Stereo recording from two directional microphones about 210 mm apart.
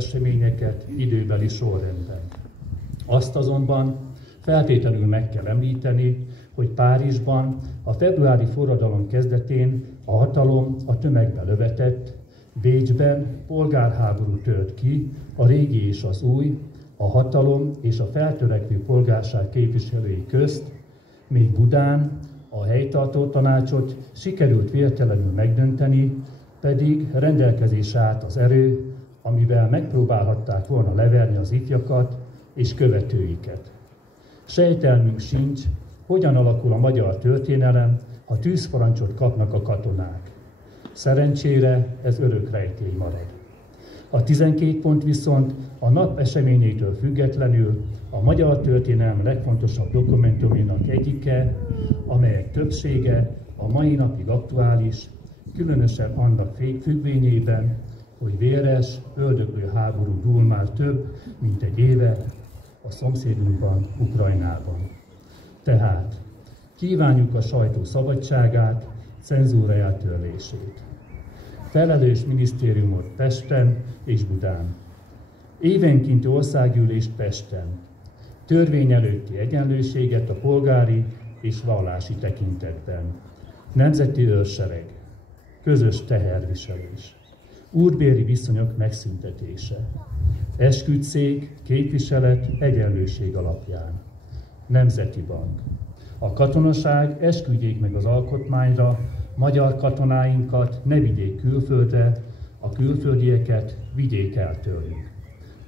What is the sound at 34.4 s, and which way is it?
Speech, 55° right (ahead or behind).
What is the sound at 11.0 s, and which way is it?
Speech, 55° right (ahead or behind).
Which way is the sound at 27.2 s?
50° right (ahead or behind).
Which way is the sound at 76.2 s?
55° right (ahead or behind).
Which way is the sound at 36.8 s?
55° right (ahead or behind).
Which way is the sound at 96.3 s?
55° right (ahead or behind).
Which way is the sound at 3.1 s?
55° right (ahead or behind).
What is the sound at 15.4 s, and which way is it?
Speech, 55° right (ahead or behind).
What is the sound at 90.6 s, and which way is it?
Speech, 55° right (ahead or behind).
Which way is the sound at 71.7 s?
50° right (ahead or behind).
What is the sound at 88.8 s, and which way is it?
Speech, 55° right (ahead or behind).